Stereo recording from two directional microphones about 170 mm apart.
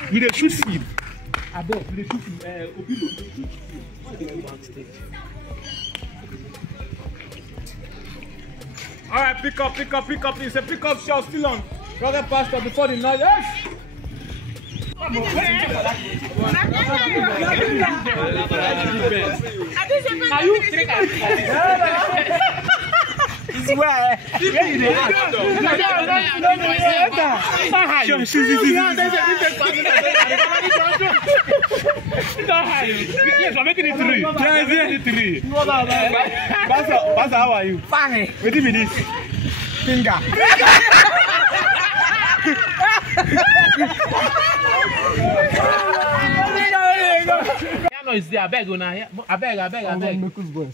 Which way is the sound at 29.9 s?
65° right (ahead or behind).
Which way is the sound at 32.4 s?
90° right.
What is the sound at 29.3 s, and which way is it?
Speech, 40° right (ahead or behind).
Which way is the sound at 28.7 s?
65° right (ahead or behind).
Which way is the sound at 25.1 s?
55° right (ahead or behind).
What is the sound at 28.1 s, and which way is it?
Speech, 90° right.